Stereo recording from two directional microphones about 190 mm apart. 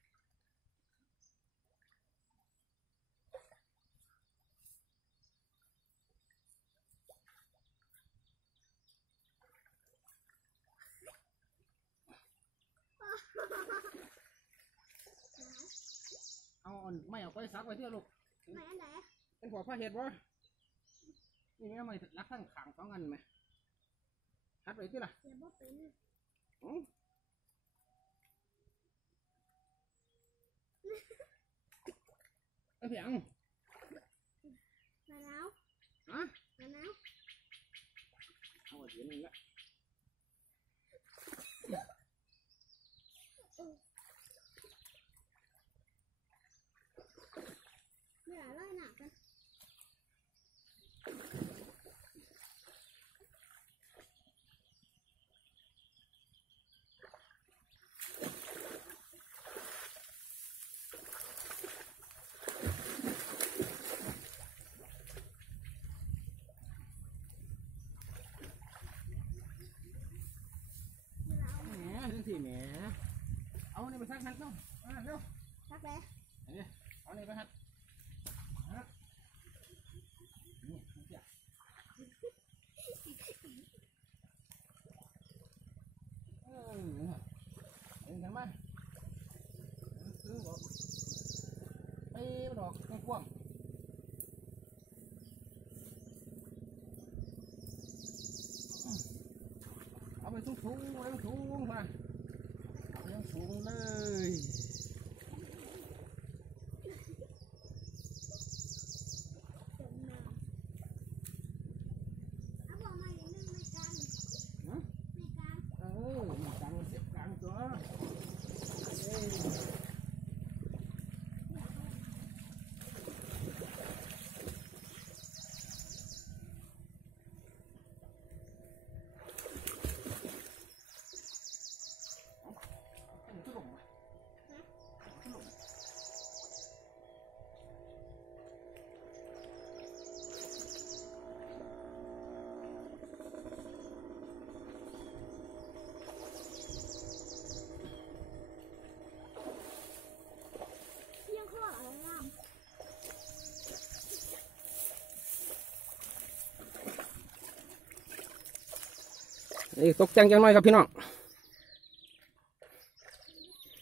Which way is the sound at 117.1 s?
25° right (ahead or behind).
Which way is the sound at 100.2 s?
20° right (ahead or behind).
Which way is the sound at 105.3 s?
25° right (ahead or behind).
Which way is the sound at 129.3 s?
30° right (ahead or behind).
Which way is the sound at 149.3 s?
20° right (ahead or behind).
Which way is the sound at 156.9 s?
40° right (ahead or behind).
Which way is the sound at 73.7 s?
10° right (ahead or behind).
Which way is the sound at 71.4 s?
10° right (ahead or behind).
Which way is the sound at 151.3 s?
30° right (ahead or behind).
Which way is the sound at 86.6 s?
15° right (ahead or behind).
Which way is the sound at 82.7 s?
15° right (ahead or behind).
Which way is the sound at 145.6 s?
25° right (ahead or behind).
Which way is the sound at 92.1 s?
20° right (ahead or behind).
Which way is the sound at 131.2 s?
50° right (ahead or behind).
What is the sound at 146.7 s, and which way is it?
Bird, 45° right (ahead or behind).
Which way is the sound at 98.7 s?
25° right (ahead or behind).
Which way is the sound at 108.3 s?
50° right (ahead or behind).